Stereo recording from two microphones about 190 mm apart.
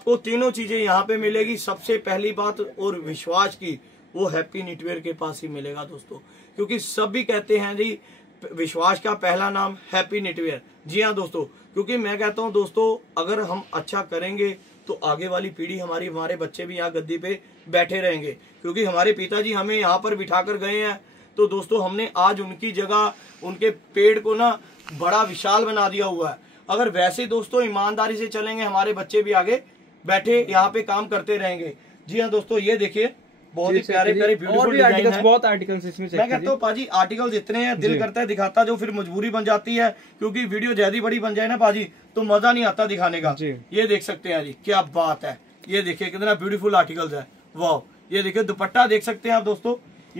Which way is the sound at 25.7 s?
30° left (ahead or behind).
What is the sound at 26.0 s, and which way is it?
A man's voice, 10° left (ahead or behind).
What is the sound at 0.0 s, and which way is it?
Speech, 15° left (ahead or behind).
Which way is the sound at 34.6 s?
55° right (ahead or behind).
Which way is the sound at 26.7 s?
30° left (ahead or behind).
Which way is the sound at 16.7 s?
10° left (ahead or behind).